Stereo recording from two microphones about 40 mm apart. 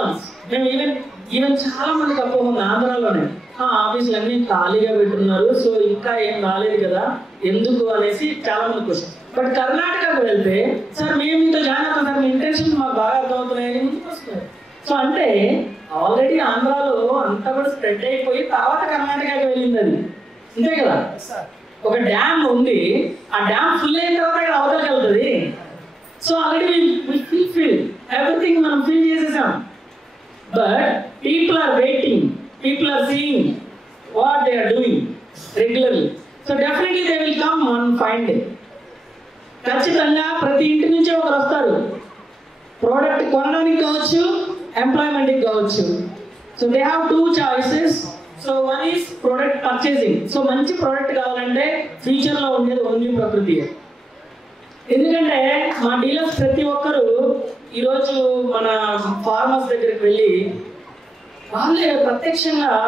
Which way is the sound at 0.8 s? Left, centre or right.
Centre.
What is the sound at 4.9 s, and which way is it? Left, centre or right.
A man's voice, centre.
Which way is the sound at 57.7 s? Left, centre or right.
Centre.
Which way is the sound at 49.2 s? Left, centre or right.
Centre.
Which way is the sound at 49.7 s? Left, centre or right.
Right.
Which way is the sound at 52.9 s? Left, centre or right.
Centre.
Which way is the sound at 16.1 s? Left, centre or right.
Centre.